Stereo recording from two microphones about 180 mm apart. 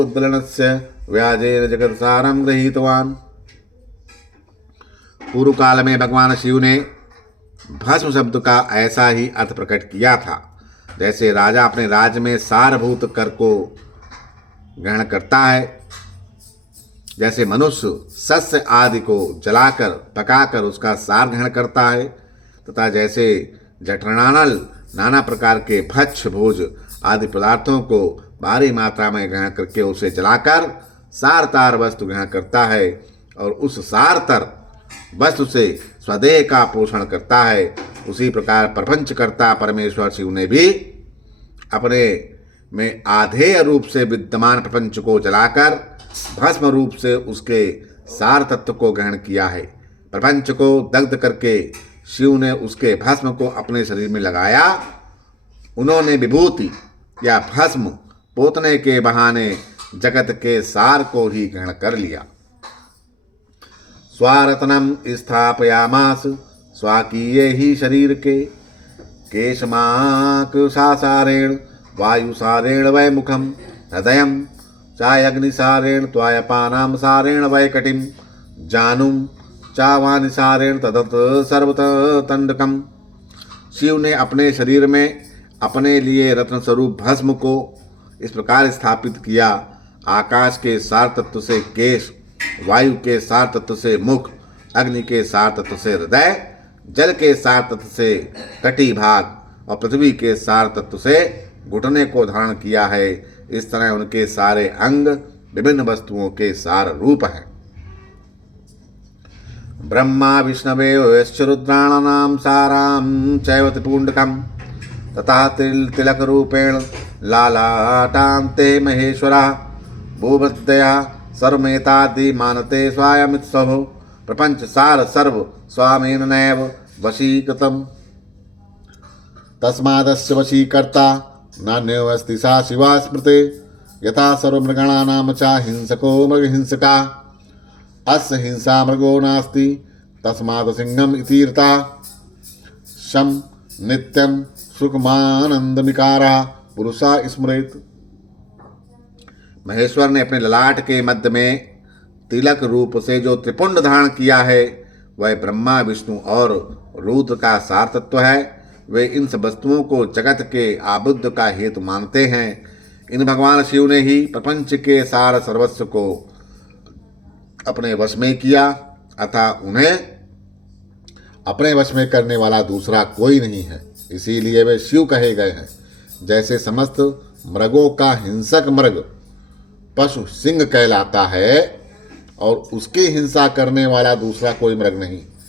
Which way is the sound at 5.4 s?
30° right (ahead or behind).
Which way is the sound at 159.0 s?
30° right (ahead or behind).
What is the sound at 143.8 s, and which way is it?
Speech, 25° right (ahead or behind).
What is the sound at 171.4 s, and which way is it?
A man's voice, 25° right (ahead or behind).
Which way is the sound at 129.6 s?
25° right (ahead or behind).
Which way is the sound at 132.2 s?
25° right (ahead or behind).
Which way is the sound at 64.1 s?
25° right (ahead or behind).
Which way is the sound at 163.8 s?
25° right (ahead or behind).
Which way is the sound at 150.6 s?
25° right (ahead or behind).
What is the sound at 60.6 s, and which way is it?
Mantra, 10° right (ahead or behind).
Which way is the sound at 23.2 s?
30° right (ahead or behind).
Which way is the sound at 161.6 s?
30° right (ahead or behind).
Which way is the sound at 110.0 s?
25° right (ahead or behind).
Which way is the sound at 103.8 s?
30° right (ahead or behind).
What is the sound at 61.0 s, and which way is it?
A man's voice, 30° right (ahead or behind).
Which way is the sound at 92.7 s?
30° right (ahead or behind).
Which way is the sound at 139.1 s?
25° right (ahead or behind).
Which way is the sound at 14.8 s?
30° right (ahead or behind).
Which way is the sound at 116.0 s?
15° right (ahead or behind).